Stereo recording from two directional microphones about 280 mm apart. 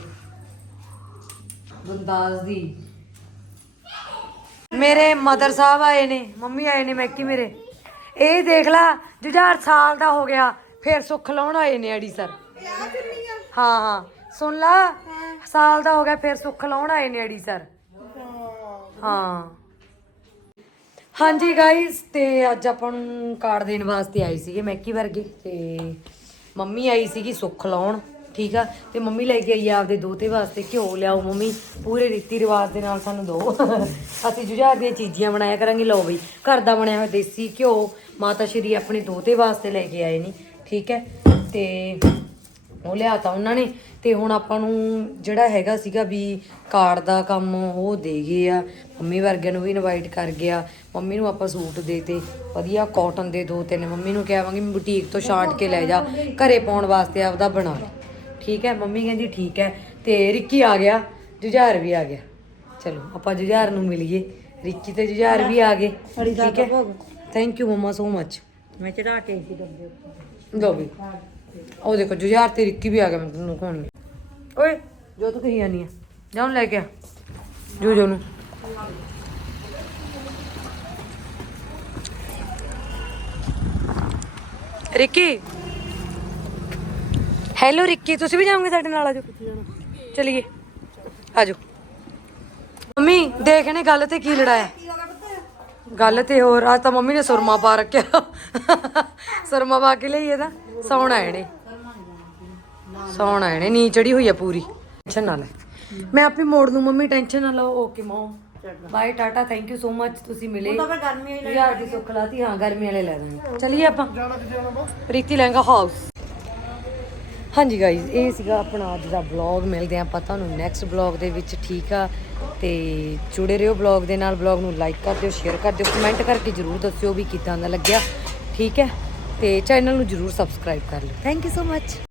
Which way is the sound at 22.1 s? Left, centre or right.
Centre.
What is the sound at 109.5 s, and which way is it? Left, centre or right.
A woman's voice, right.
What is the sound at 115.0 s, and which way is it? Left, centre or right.
Speech, centre.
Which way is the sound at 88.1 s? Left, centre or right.
Centre.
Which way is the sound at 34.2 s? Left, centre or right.
Centre.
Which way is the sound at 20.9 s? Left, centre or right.
Centre.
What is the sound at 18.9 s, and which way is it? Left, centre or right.
A woman's voice, centre.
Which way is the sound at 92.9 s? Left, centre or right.
Centre.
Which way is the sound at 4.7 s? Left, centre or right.
Centre.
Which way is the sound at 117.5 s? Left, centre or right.
Centre.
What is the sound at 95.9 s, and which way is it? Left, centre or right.
Speech, centre.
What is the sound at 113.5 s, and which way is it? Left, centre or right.
A woman's voice, centre.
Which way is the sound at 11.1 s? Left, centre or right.
Centre.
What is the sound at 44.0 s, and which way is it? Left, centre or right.
Speech, centre.